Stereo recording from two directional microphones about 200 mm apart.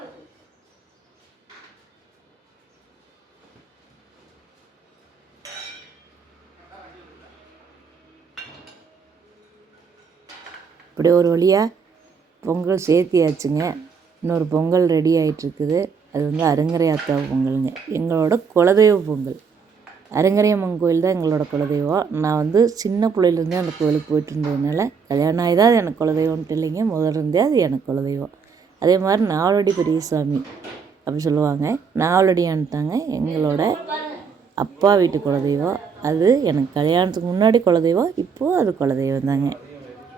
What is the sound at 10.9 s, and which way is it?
Speech, 15° right (ahead or behind).